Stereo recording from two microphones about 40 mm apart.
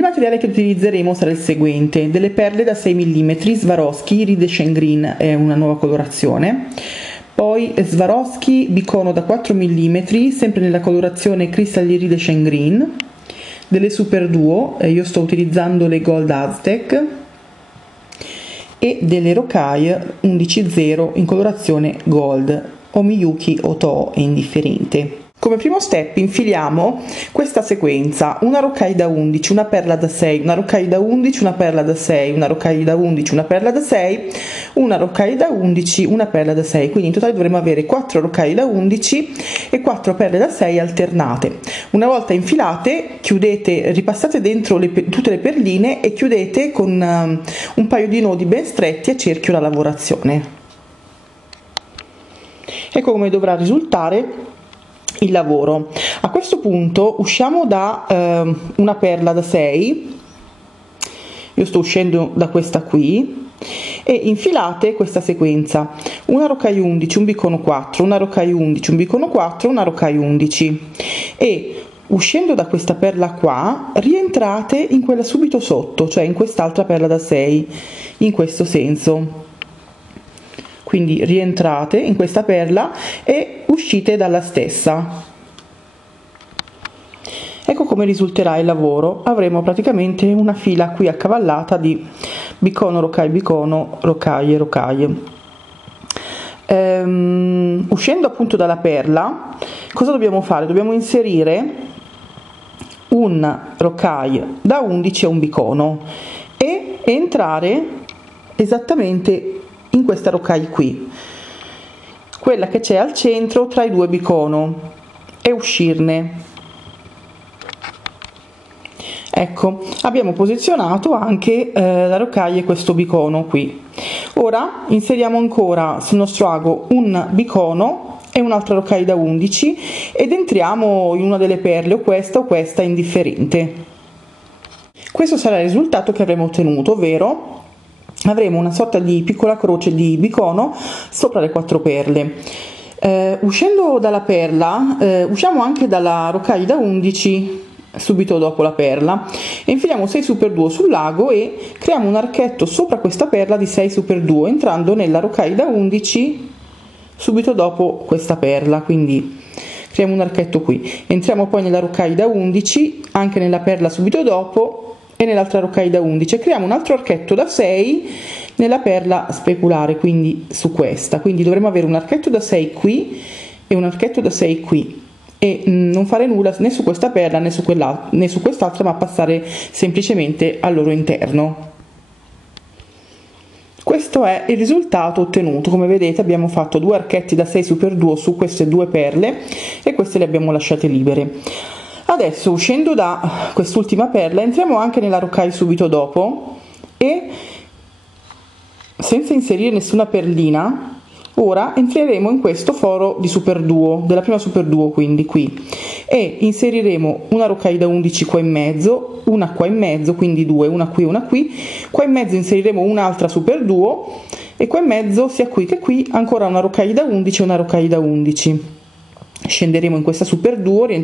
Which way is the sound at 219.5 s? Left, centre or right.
Centre.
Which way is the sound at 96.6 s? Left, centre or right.
Right.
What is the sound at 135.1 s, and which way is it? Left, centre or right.
Speech, centre.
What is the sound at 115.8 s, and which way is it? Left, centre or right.
Speech, right.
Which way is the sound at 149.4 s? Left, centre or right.
Right.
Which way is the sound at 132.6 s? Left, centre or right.
Right.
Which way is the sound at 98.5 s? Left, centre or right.
Right.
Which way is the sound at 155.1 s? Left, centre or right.
Centre.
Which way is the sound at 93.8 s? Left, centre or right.
Centre.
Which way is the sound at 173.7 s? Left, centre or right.
Right.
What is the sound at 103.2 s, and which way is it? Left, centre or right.
Speech, right.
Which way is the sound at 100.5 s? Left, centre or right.
Centre.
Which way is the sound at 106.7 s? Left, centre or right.
Centre.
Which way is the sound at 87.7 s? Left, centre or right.
Right.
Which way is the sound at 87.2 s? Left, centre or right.
Right.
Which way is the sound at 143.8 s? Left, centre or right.
Centre.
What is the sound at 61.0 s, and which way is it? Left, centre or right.
A man's voice, centre.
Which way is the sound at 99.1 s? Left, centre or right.
Centre.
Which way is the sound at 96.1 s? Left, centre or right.
Right.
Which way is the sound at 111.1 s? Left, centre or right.
Right.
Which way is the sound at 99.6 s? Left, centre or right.
Right.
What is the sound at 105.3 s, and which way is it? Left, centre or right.
Speech, right.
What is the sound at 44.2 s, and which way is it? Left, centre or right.
A woman's voice, centre.